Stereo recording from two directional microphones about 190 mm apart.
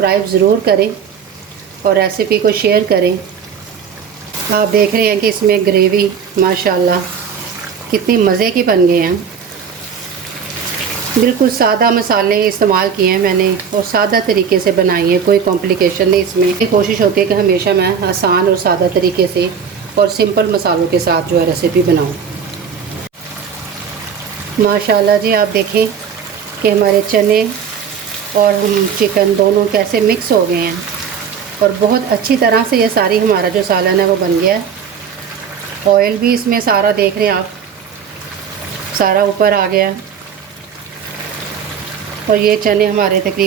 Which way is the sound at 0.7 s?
55° right (ahead or behind).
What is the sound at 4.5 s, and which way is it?
Speech, 50° right (ahead or behind).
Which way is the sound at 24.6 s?
50° right (ahead or behind).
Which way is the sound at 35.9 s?
50° right (ahead or behind).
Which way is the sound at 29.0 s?
50° right (ahead or behind).